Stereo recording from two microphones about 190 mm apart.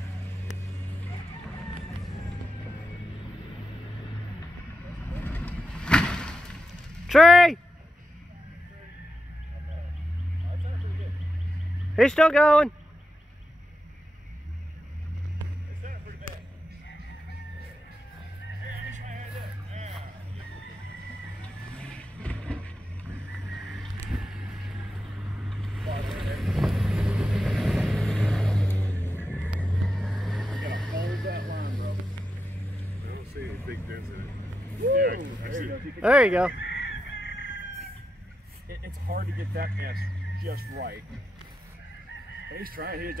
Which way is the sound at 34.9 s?
50° right (ahead or behind).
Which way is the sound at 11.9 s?
5° left (ahead or behind).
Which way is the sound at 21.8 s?
5° left (ahead or behind).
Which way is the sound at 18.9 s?
40° right (ahead or behind).